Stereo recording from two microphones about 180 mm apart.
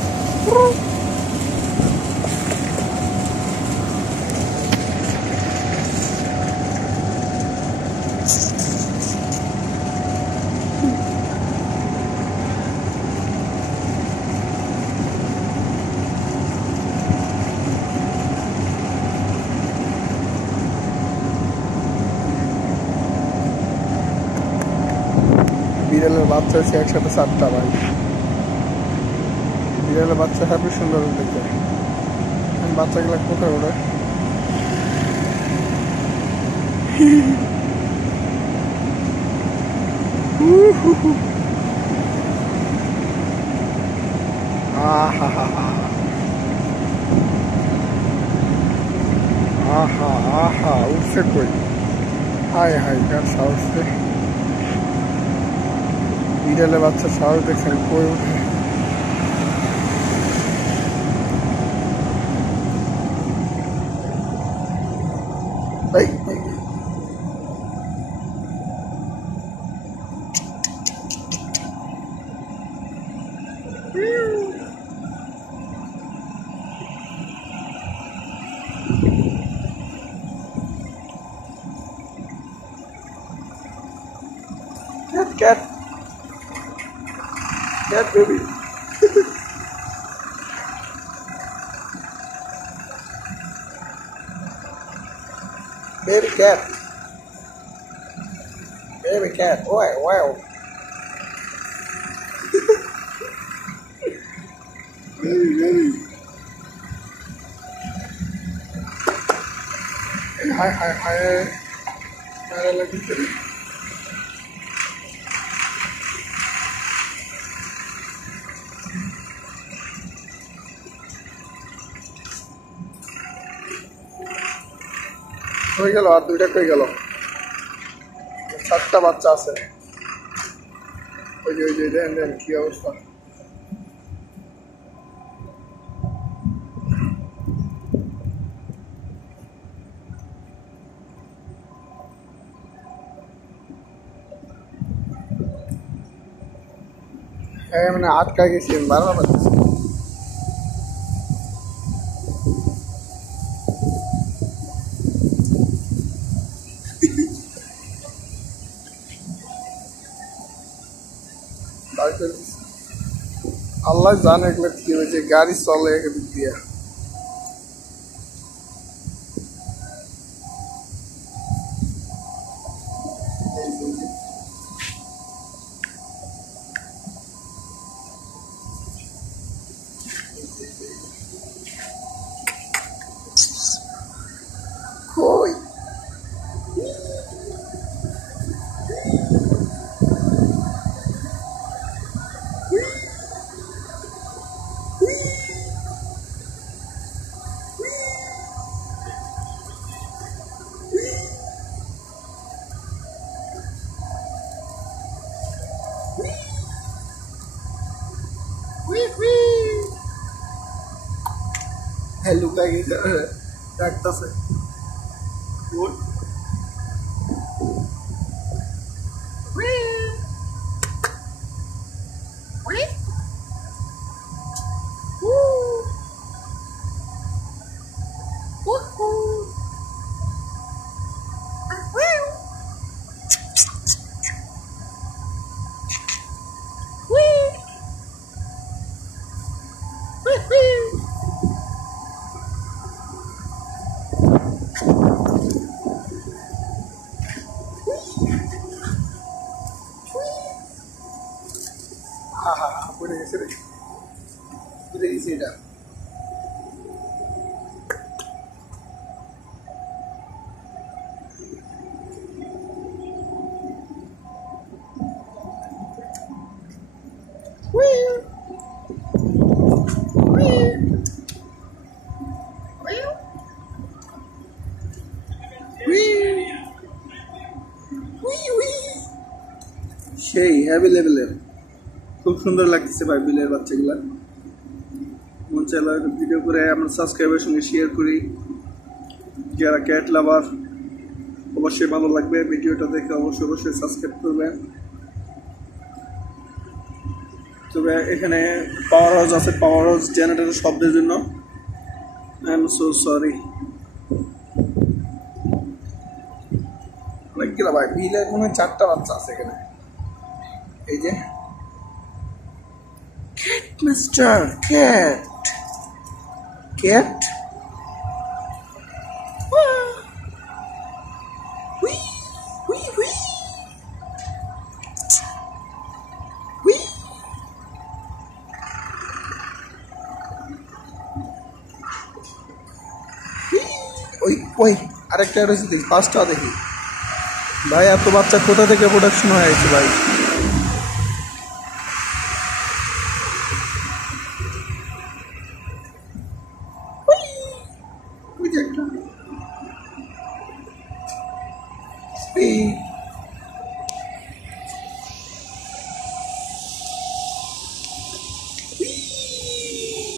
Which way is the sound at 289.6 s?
15° left (ahead or behind).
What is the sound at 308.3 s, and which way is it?
Speech, 15° left (ahead or behind).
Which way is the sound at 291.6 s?
15° left (ahead or behind).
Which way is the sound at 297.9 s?
15° left (ahead or behind).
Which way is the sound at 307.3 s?
15° left (ahead or behind).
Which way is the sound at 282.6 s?
15° left (ahead or behind).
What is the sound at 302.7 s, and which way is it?
Speech, 10° left (ahead or behind).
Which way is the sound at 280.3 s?
10° left (ahead or behind).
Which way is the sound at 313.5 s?
10° left (ahead or behind).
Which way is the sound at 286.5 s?
10° left (ahead or behind).